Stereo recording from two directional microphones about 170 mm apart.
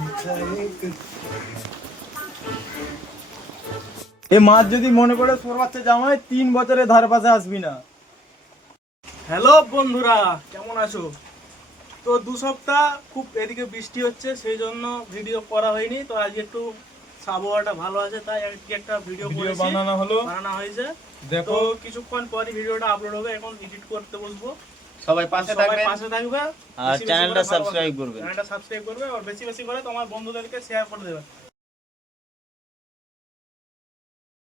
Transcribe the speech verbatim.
এ মাছ যদি মনে করে তোর বাচ্চা জামাই তিন বছরের ধারে পাশে আসবি না। হ্যালো বন্ধুরা, কেমন আছো? তো দু সপ্তাহ খুব এদিকে বৃষ্টি হচ্ছে, সেই জন্য ভিডিও করা হয়নি। তো আজ একটু আবহাওয়াটা ভালো আছে, তাই একটা ভিডিও বানানো হলো বানানো হয়েছে। দেখো কিছুক্ষণ পরই ভিডিওটা আপলোড হবে, এখন এডিট করতে বসবো। সবাই পাশে থাকবে পাশে থাকবে আর চ্যানেলটা সাবস্ক্রাইব করবে চ্যানেলটা সাবস্ক্রাইব করবে আর বেশি বেশি করে তোমার বন্ধুদেরকে শেয়ার করে দেবে।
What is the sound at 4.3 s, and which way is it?
Speech, 30° left (ahead or behind).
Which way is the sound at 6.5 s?
15° left (ahead or behind).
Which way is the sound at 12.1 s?
20° left (ahead or behind).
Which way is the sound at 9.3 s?
20° left (ahead or behind).